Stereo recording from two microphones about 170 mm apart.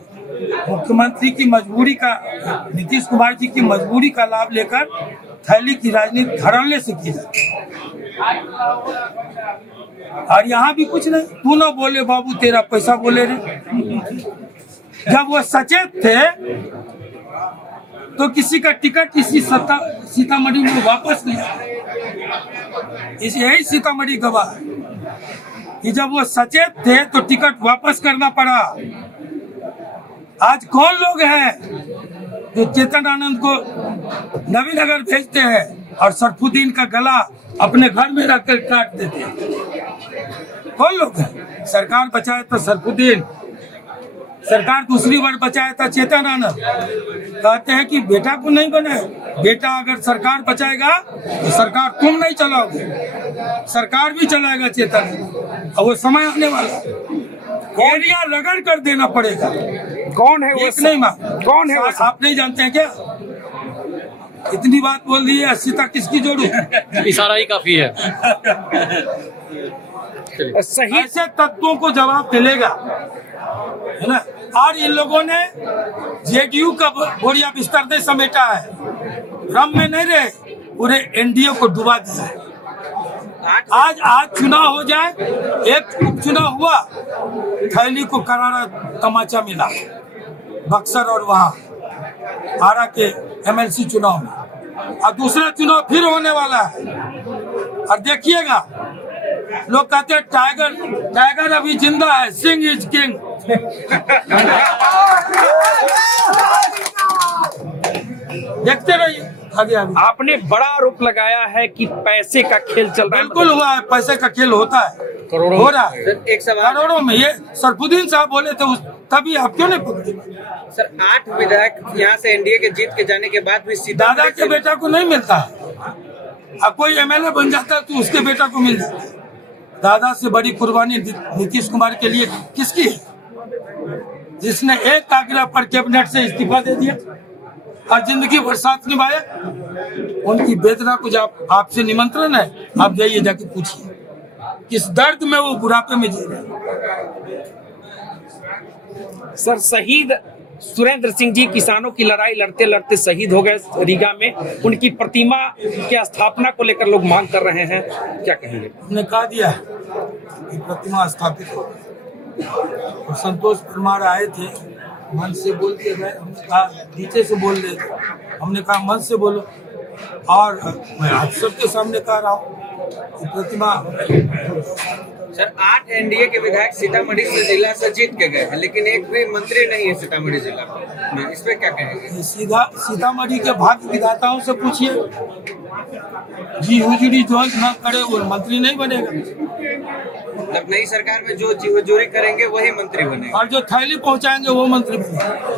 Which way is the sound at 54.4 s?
25° left (ahead or behind).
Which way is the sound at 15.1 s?
15° left (ahead or behind).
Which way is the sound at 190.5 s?
65° left (ahead or behind).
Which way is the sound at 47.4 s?
15° left (ahead or behind).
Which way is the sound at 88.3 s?
10° left (ahead or behind).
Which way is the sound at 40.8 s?
20° left (ahead or behind).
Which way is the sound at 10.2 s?
15° left (ahead or behind).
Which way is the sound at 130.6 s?
10° left (ahead or behind).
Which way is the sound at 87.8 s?
35° left (ahead or behind).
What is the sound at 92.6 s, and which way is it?
A man's voice, 10° left (ahead or behind).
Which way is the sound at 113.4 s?
10° left (ahead or behind).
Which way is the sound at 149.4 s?
45° left (ahead or behind).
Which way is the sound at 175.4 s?
75° left (ahead or behind).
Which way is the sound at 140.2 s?
35° left (ahead or behind).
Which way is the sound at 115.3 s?
15° right (ahead or behind).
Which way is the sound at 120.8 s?
90° left.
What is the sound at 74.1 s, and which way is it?
Speech, 15° left (ahead or behind).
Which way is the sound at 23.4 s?
15° left (ahead or behind).